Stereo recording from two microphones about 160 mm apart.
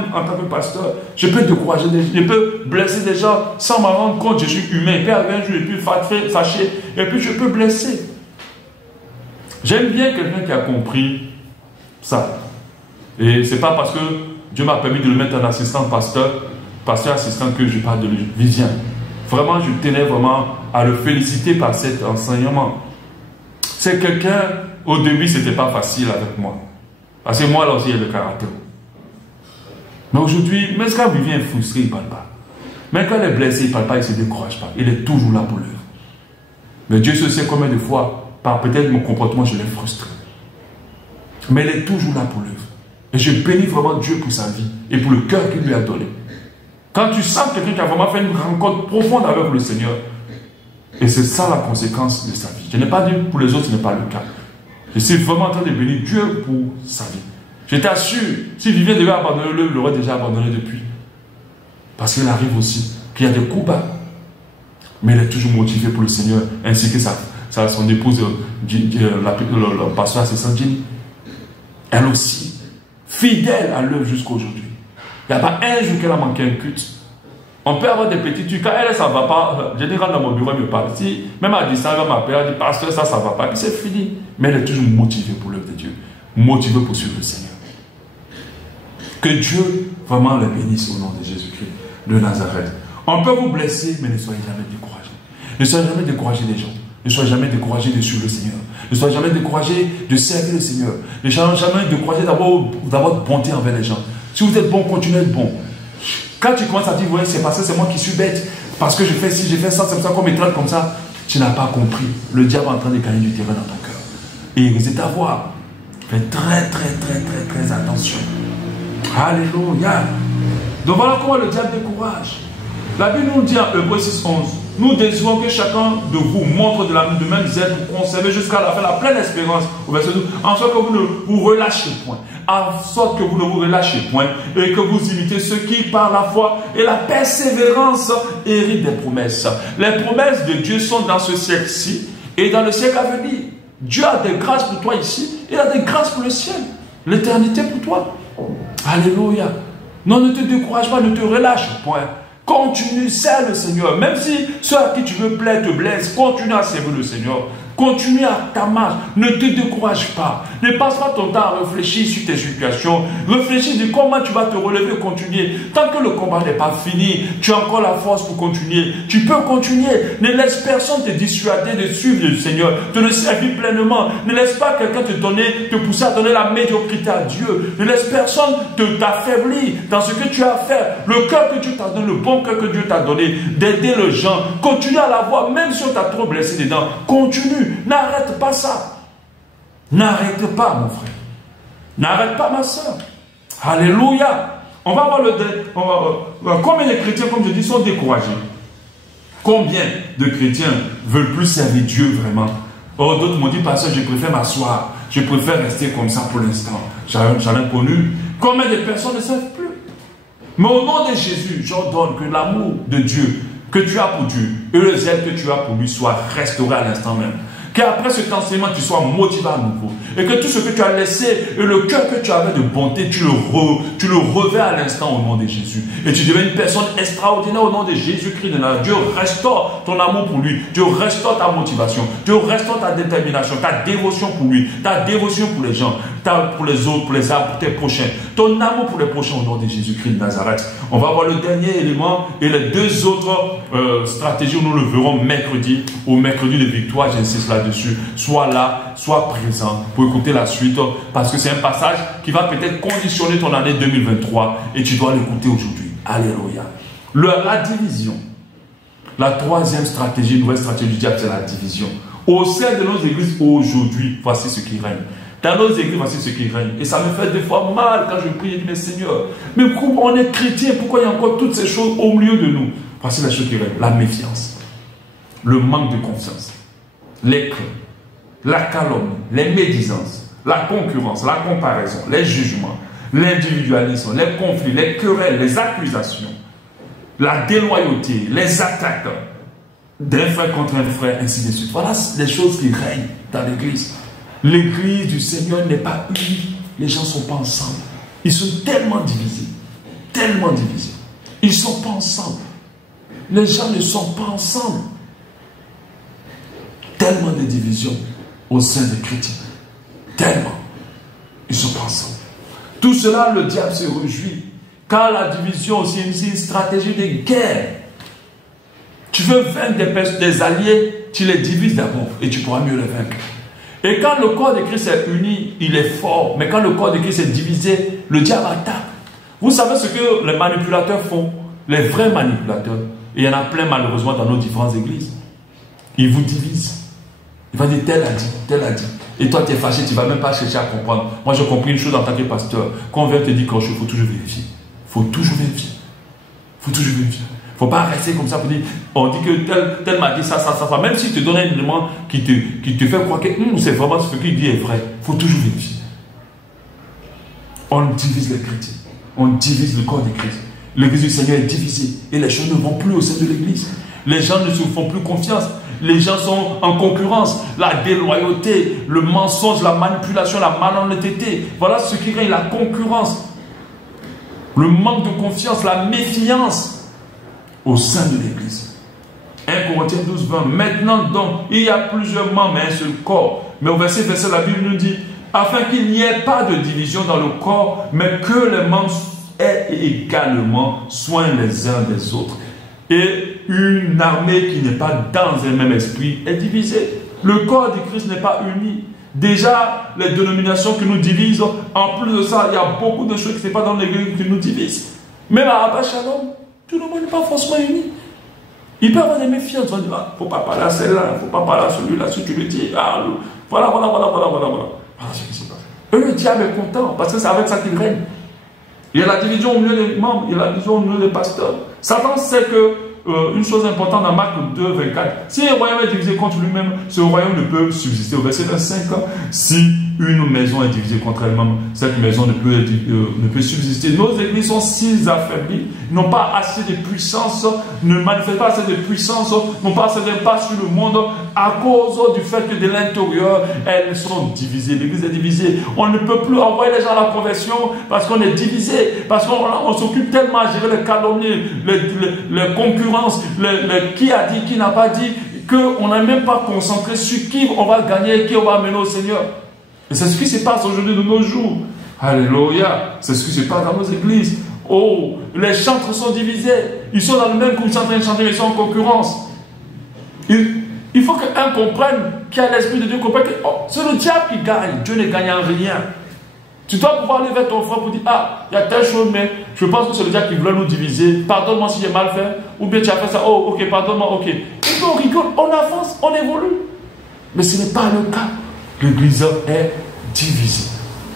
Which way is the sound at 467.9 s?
15° left (ahead or behind).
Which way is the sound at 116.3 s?
10° left (ahead or behind).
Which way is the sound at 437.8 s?
15° left (ahead or behind).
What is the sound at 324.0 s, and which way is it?
A man's voice, 10° left (ahead or behind).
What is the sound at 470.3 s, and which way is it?
A man's voice, 15° left (ahead or behind).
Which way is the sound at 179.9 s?
10° left (ahead or behind).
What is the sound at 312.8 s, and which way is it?
A man's voice, 20° left (ahead or behind).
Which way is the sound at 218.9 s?
15° left (ahead or behind).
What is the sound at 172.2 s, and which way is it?
A man's voice, 10° left (ahead or behind).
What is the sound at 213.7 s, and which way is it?
A man's voice, 10° left (ahead or behind).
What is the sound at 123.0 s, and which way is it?
A man's voice, 15° left (ahead or behind).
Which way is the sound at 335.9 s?
10° left (ahead or behind).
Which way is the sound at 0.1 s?
10° left (ahead or behind).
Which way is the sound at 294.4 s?
15° left (ahead or behind).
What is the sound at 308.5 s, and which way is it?
A man's voice, 15° left (ahead or behind).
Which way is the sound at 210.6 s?
15° left (ahead or behind).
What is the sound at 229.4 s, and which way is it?
A man's voice, 10° left (ahead or behind).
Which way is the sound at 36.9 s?
10° left (ahead or behind).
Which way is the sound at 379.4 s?
15° left (ahead or behind).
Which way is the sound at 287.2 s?
15° left (ahead or behind).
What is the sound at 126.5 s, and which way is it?
A man's voice, 15° left (ahead or behind).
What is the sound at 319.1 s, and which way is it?
A man's voice, 10° left (ahead or behind).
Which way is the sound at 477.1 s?
5° left (ahead or behind).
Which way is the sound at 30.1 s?
10° left (ahead or behind).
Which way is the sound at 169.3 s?
10° left (ahead or behind).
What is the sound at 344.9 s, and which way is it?
Speech, 10° left (ahead or behind).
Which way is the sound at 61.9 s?
10° left (ahead or behind).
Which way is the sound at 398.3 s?
15° left (ahead or behind).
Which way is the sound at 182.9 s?
5° left (ahead or behind).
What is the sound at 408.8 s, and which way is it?
A man's voice, 10° left (ahead or behind).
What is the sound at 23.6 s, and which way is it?
A man's voice, 10° left (ahead or behind).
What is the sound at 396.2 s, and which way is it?
A man's voice, 10° left (ahead or behind).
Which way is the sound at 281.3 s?
20° left (ahead or behind).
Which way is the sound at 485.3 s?
5° left (ahead or behind).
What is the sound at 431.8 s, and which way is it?
A man's voice, 15° left (ahead or behind).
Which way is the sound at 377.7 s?
10° left (ahead or behind).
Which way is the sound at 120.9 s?
20° left (ahead or behind).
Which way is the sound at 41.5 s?
10° left (ahead or behind).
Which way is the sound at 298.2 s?
10° left (ahead or behind).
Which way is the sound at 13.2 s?
10° left (ahead or behind).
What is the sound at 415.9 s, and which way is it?
A man's voice, 15° left (ahead or behind).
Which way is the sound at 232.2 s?
15° left (ahead or behind).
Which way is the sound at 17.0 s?
10° left (ahead or behind).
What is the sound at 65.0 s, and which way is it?
A man's voice, 10° left (ahead or behind).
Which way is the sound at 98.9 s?
10° left (ahead or behind).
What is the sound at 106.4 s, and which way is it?
A man's voice, 10° left (ahead or behind).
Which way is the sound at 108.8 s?
10° left (ahead or behind).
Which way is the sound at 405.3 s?
10° left (ahead or behind).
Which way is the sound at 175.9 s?
10° left (ahead or behind).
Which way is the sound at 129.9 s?
15° left (ahead or behind).